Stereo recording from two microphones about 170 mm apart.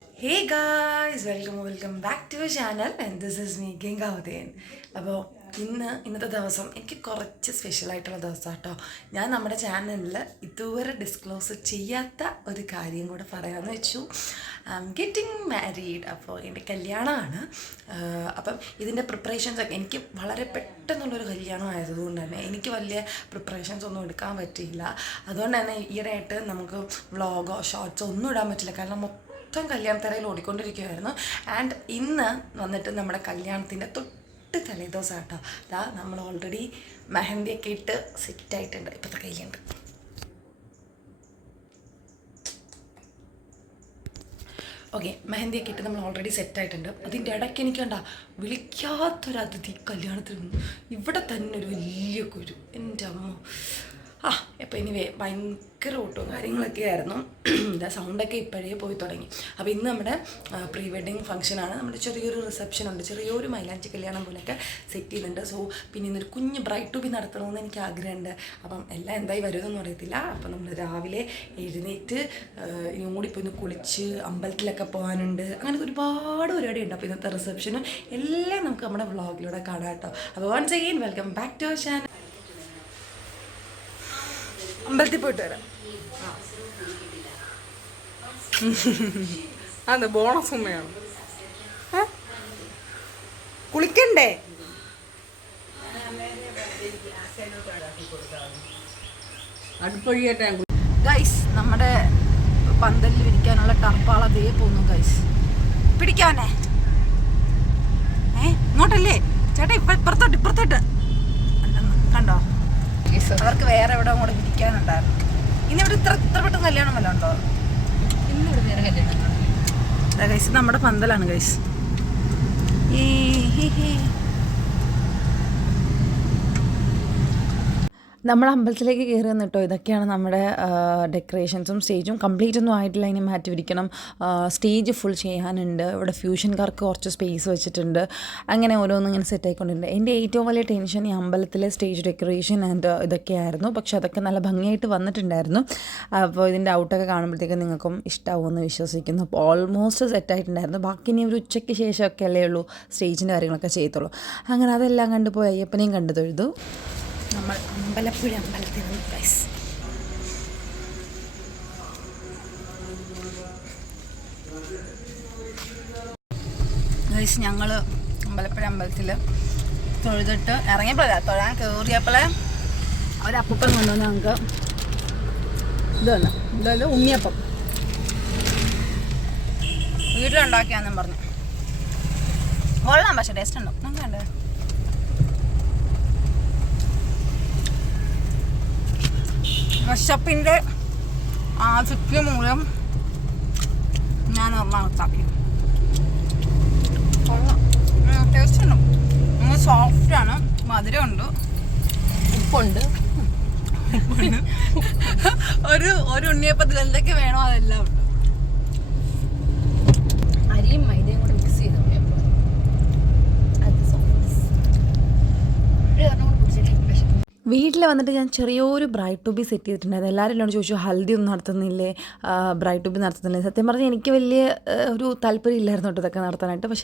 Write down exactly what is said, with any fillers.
Hey guys, welcome welcome back to channel and this is me ഗംഗാവതേൻ. അപ്പോൾ ഇന്ന് ഇന്നത്തെ ദിവസം എനിക്ക് കുറച്ച് സ്പെഷ്യലായിട്ടുള്ള ദിവസം കേട്ടോ. ഞാൻ നമ്മുടെ ചാനലിൽ ഇതുവരെ ഡിസ്ക്ലോസ് ചെയ്യാത്ത ഒരു കാര്യം കൂടെ പറയാമെന്ന് വെച്ചു. I am getting married. അപ്പോൾ എൻ്റെ കല്യാണമാണ്. അപ്പം ഇതിൻ്റെ പ്രിപ്പറേഷൻസൊക്കെ എനിക്ക് വളരെ പെട്ടെന്നുള്ളൊരു കല്യാണം ആയതുകൊണ്ട് തന്നെ എനിക്ക് വലിയ പ്രിപ്പറേഷൻസ് ഒന്നും എടുക്കാൻ പറ്റിയില്ല. അതുകൊണ്ട് തന്നെ ഈയിടെയായിട്ട് നമുക്ക് വ്ളോഗോ ഷോർട്സോ ഒന്നും ഇടാൻ പറ്റില്ല, കാരണം മൊത്തം കല്യാണത്തറയിൽ ഓടിക്കൊണ്ടിരിക്കുകയായിരുന്നു. ആൻഡ് ഇന്ന് വന്നിട്ട് നമ്മുടെ കല്യാണത്തിൻ്റെ തൊട്ട് തലേദിവസം കേട്ടോ. അതാ നമ്മൾ ഓൾറെഡി മെഹന്തിയൊക്കെ ഇട്ട് സെറ്റായിട്ടുണ്ട്. ഇപ്പോഴത്തെ കയ്യിലുണ്ട്. ഓക്കെ, മെഹന്തിയൊക്കെ ഇട്ട് നമ്മൾ ഓൾറെഡി സെറ്റായിട്ടുണ്ട്. അതിൻ്റെ ഇടയ്ക്ക് എനിക്ക് കണ്ടാ വിളിക്കാത്തൊരു അതിഥി കല്യാണത്തിൽ നിന്ന് ഇവിടെ തന്നെ ഒരു വലിയ കുരു. എൻ്റെ അമ്മ ആ അപ്പോൾ ഇനിവേ ഭയങ്കര ഓട്ടവും കാര്യങ്ങളൊക്കെ ആയിരുന്നു. എന്താ സൗണ്ടൊക്കെ ഇപ്പോഴേ പോയി തുടങ്ങി. അപ്പോൾ ഇന്ന് നമ്മുടെ പ്രീ വെഡിങ് ഫംഗ്ഷനാണ്. നമ്മുടെ ചെറിയൊരു റിസപ്ഷൻ ഉണ്ട്, ചെറിയൊരു മൈലാഞ്ചി കല്യാണം പോലെയൊക്കെ സെറ്റ് ചെയ്യുന്നുണ്ട്. സോ പിന്നെ ഇന്നൊരു കുഞ്ഞ് ബ്രൈറ്റ് ടു ബി നടത്തണമെന്ന് എനിക്ക് ആഗ്രഹമുണ്ട്. അപ്പം എല്ലാം എന്തായി വരുമെന്നൊന്നും അറിയത്തില്ല. അപ്പം നമ്മൾ രാവിലെ എഴുന്നേറ്റ് ഇന്നും കൂടി ഇപ്പോൾ ഇന്ന് കുളിച്ച് അമ്പലത്തിലൊക്കെ പോകാനുണ്ട്. അങ്ങനെ ഒരുപാട് പരിപാടി ഉണ്ട്. അപ്പോൾ ഇന്നത്തെ റിസപ്ഷനും എല്ലാം നമുക്ക് നമ്മുടെ വ്ളോഗിലൂടെ കാണാം കേട്ടോ. അപ്പോൾ once again welcome back to our channel. അമ്പലത്തിൽ പോയിട്ട് വരാം. അതെ, ബോണസ് ഉമ്മയാണ്. കുളിക്കണ്ടേ? ഗൈസ്, നമ്മുടെ പന്തലിൽ വിരിക്കാനുള്ള ടർപ്പാൾ അതേ പോന്നു ഗൈസ്. പിടിക്കാനേ ഏ ഇങ്ങോട്ടല്ലേ ചേട്ടാ, ഇപ്പൊ ഇപ്പുറത്തോട്ട് ഇപ്പുറത്തോട്ട് കണ്ടോ. അവർക്ക് വേറെ എവിടെ കൂടെ വിരിക്കാനുണ്ടായിരുന്നു. ഇന്നിവിടെ ഇത്ര ഇത്ര പെട്ടെന്ന് കല്യാണം വല്ല ഉണ്ടോ? ഇന്നിവിടെ നേരെ കല്യാണം ഗൈസ്. നമ്മുടെ പന്തലാണ് ഗൈസ്. നമ്മൾ അമ്പലത്തിലേക്ക് കയറി വന്നിട്ടോ. ഇതൊക്കെയാണ് നമ്മുടെ ഡെക്കറേഷൻസും സ്റ്റേജും. കംപ്ലീറ്റ് ഒന്നും ആയിട്ടില്ല, ഇനി മാറ്റി വിരിക്കണം. സ്റ്റേജ് ഫുൾ ചെയ്യാനുണ്ട്. ഇവിടെ ഫ്യൂഷൻകാർക്ക് കുറച്ച് സ്പേസ് വെച്ചിട്ടുണ്ട്. അങ്ങനെ ഓരോന്നും ഇങ്ങനെ സെറ്റ് ആയിക്കൊണ്ടിട്ടുണ്ട്. എൻ്റെ ഏറ്റവും വലിയ ടെൻഷൻ ഈ അമ്പലത്തിലെ സ്റ്റേജ് ഡെക്കറേഷൻ ആൻഡ് ഇതൊക്കെയായിരുന്നു. പക്ഷെ അതൊക്കെ നല്ല ഭംഗിയായിട്ട് വന്നിട്ടുണ്ടായിരുന്നു. അപ്പോൾ ഇതിൻ്റെ ഔട്ടൊക്കെ കാണുമ്പോഴത്തേക്കും നിങ്ങൾക്കും ഇഷ്ടമാവുമെന്ന് വിശ്വസിക്കുന്നു. അപ്പോൾ ഓൾമോസ്റ്റ് സെറ്റായിട്ടുണ്ടായിരുന്നു. ബാക്കി ഇനി ഒരു ഉച്ചയ്ക്ക് ശേഷമൊക്കെ അല്ലേ ഉള്ളൂ സ്റ്റേജിൻ്റെ കാര്യങ്ങളൊക്കെ ചെയ്യത്തുള്ളൂ. അങ്ങനെ അതെല്ലാം കണ്ടുപോയി അയ്യപ്പനെയും കണ്ടു തൊഴുതു. നമ്മൾ അമ്പലപ്പുഴ അമ്പലത്തിൽ നിന്ന് ഗൈസ്. ഗൈസ് ഞങ്ങൾ അമ്പലപ്പുഴ അമ്പലത്തിൽ തൊഴുതിട്ട് ഇറങ്ങിയപ്പോഴല്ല, തൊഴാൻ കയറിയപ്പോഴേ ഒരപ്പം കൊണ്ടുവന്ന് ഞങ്ങൾക്ക് ഇത് തന്നെ ഇതല്ല ഉണ്ണിയപ്പം വീട്ടിലുണ്ടാക്കിയാന്നും പറഞ്ഞു. കൊള്ളാം, പക്ഷേ ടേസ്റ്റ് ഉണ്ടോ നമുക്ക് കണ്ടേ. വിശപ്പിൻ്റെ ആധിക്യം മൂലം ഞാൻ ഒരെണ്ണത്താക്കി. കൊള്ളാം, ടേസ്റ്റ് ഉണ്ട്. നമ്മൾ സോഫ്റ്റാണ്, മധുരമുണ്ട്, ഉപ്പുണ്ട്. ഒരു ഒരു ഉണ്ണിയപ്പത്തിൽ എന്തൊക്കെ വേണോ അതെല്ലാം ഉണ്ട്. അരിയും മൈദയും കൂടെ മിക്സ് ചെയ്ത് വീട്ടിൽ വന്നിട്ട് ഞാൻ ചെറിയൊരു ബ്രൈറ്റ് ടു ബി സെറ്റ് ചെയ്തിട്ടുണ്ടായിരുന്നു. എല്ലാവരും എന്നോട് ചോദിച്ചു ഹൽദി ഒന്നും നടത്തുന്നില്ലേ, ബ്രൈറ്റ് ടു ബി നടത്തുന്നില്ലേ. സത്യം പറഞ്ഞാൽ എനിക്ക് വലിയ ഒരു താല്പര്യം ഇല്ലായിരുന്നു കേട്ടോ ഇതൊക്കെ നടത്താനായിട്ട്. പക്ഷേ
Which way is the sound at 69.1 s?
Centre (ahead or behind).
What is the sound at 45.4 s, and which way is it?
A woman's voice, centre (ahead or behind).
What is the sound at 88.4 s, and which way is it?
Speech, 10° left (ahead or behind).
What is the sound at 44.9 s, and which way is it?
A woman's voice, centre (ahead or behind).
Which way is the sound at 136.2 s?
Centre (ahead or behind).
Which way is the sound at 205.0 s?
Centre (ahead or behind).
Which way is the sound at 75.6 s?
Centre (ahead or behind).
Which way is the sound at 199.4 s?
Centre (ahead or behind).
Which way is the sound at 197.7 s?
Centre (ahead or behind).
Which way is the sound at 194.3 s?
5° left (ahead or behind).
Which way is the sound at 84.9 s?
10° left (ahead or behind).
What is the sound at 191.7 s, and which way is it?
Speech, 5° right (ahead or behind).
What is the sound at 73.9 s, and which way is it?
A woman's voice, centre (ahead or behind).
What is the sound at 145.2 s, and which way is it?
A woman's voice, 25° right (ahead or behind).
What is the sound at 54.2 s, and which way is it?
A woman's voice, centre (ahead or behind).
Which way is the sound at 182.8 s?
5° left (ahead or behind).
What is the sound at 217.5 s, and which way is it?
Speech, 25° right (ahead or behind).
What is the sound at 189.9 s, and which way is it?
Speech, 5° right (ahead or behind).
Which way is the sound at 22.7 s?
Centre (ahead or behind).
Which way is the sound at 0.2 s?
Centre (ahead or behind).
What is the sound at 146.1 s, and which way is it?
A woman's voice, 10° right (ahead or behind).